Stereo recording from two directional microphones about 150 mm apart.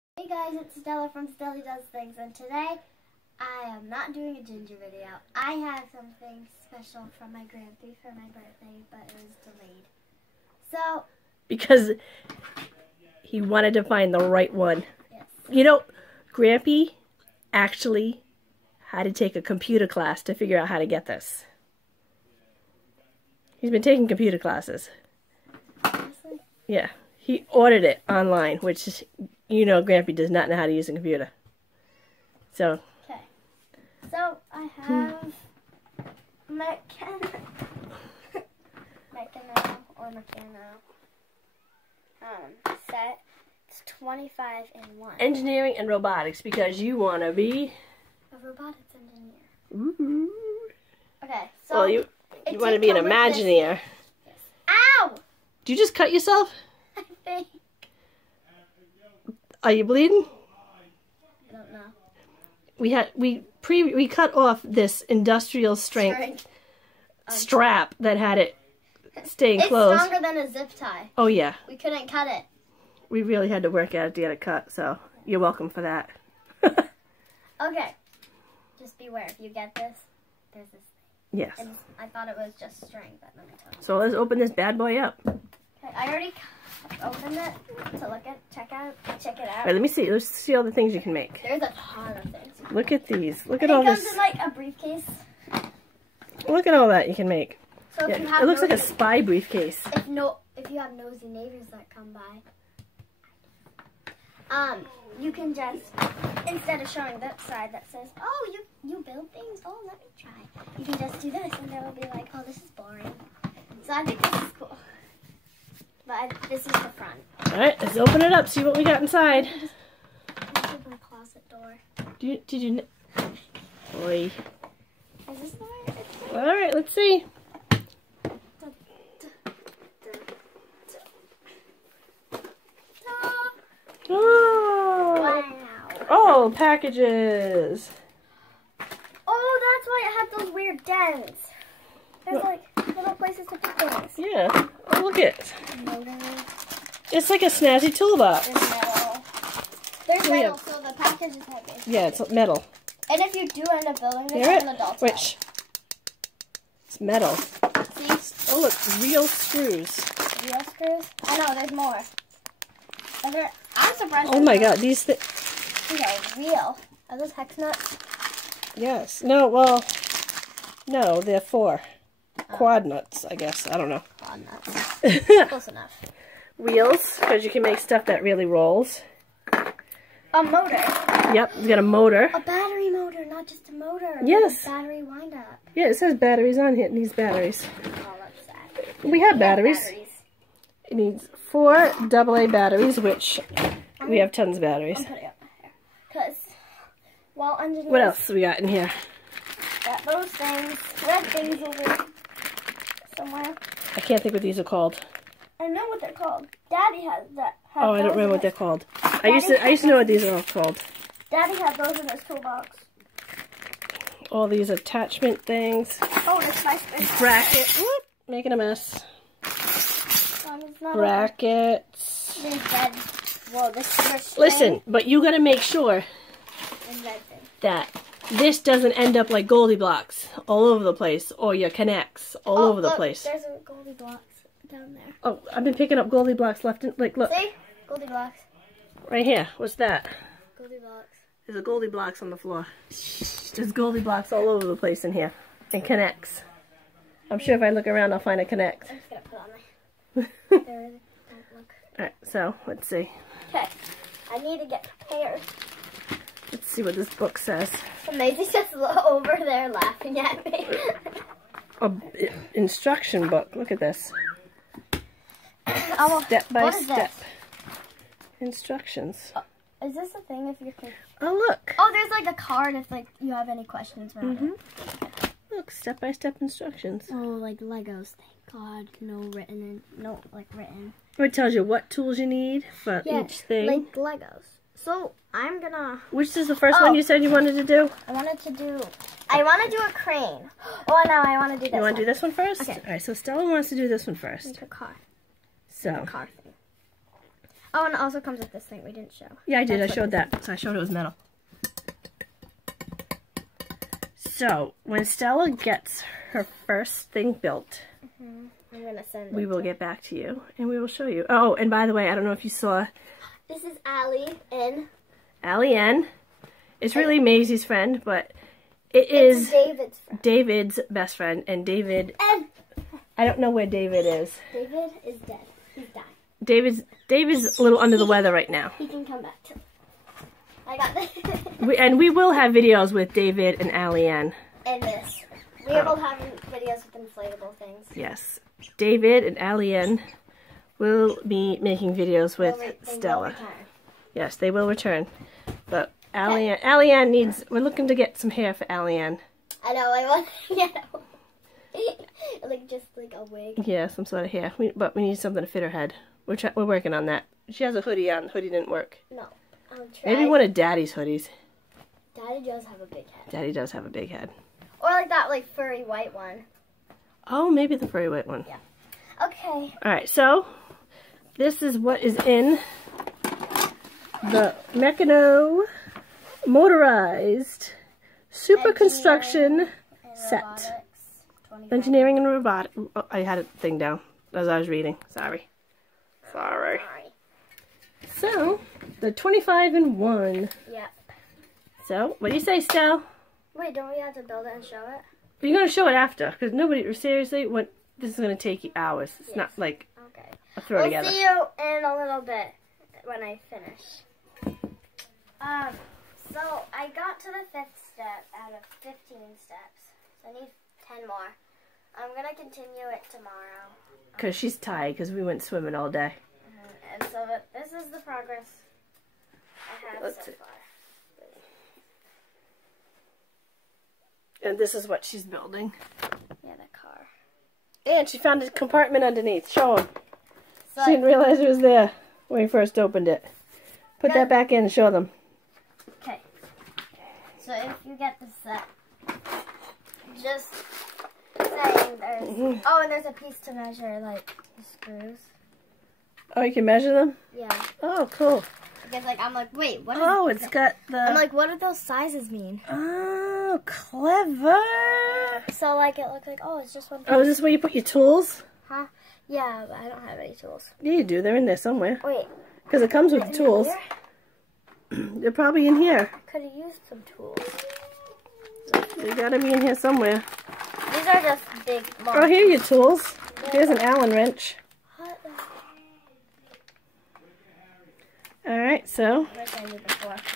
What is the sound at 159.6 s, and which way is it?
Speech, 5° left (ahead or behind).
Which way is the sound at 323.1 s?
5° left (ahead or behind).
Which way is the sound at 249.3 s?
20° left (ahead or behind).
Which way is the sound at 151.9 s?
5° left (ahead or behind).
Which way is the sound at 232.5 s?
10° right (ahead or behind).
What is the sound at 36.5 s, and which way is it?
A child's voice, 5° left (ahead or behind).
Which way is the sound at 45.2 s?
Centre (ahead or behind).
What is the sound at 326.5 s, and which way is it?
Speech, 10° right (ahead or behind).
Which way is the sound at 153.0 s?
35° right (ahead or behind).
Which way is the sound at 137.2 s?
5° right (ahead or behind).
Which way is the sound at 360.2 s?
Centre (ahead or behind).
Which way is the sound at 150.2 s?
5° left (ahead or behind).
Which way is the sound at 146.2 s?
10° right (ahead or behind).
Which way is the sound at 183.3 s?
10° right (ahead or behind).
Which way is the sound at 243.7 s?
Centre (ahead or behind).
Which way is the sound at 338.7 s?
10° right (ahead or behind).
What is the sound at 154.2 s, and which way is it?
Speech, 10° right (ahead or behind).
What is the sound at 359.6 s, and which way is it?
A woman's voice, 35° left (ahead or behind).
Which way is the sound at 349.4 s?
35° left (ahead or behind).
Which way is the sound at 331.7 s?
10° right (ahead or behind).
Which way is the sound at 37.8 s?
Centre (ahead or behind).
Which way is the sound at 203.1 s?
20° right (ahead or behind).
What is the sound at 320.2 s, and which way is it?
Speech, 10° right (ahead or behind).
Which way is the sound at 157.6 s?
10° left (ahead or behind).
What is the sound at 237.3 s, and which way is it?
A woman's voice, 10° right (ahead or behind).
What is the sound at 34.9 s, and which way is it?
Speech, centre (ahead or behind).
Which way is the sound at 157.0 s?
5° right (ahead or behind).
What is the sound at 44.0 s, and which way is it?
Speech, 40° right (ahead or behind).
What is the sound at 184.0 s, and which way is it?
A woman's voice, 10° right (ahead or behind).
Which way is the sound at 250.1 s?
15° right (ahead or behind).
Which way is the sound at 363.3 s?
5° left (ahead or behind).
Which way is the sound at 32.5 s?
Centre (ahead or behind).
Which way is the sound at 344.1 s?
5° left (ahead or behind).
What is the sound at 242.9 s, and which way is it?
Speech, 70° right (ahead or behind).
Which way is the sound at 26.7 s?
Centre (ahead or behind).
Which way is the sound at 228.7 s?
Centre (ahead or behind).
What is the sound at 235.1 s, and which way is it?
Speech, 10° right (ahead or behind).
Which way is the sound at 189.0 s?
20° right (ahead or behind).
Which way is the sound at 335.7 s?
5° right (ahead or behind).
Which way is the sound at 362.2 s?
35° left (ahead or behind).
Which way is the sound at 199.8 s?
30° right (ahead or behind).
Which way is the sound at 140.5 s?
35° right (ahead or behind).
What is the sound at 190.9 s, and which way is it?
Speech, 10° right (ahead or behind).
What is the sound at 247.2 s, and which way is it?
Speech, centre (ahead or behind).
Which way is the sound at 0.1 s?
Centre (ahead or behind).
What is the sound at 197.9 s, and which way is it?
Speech, 10° right (ahead or behind).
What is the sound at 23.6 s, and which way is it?
Speech, centre (ahead or behind).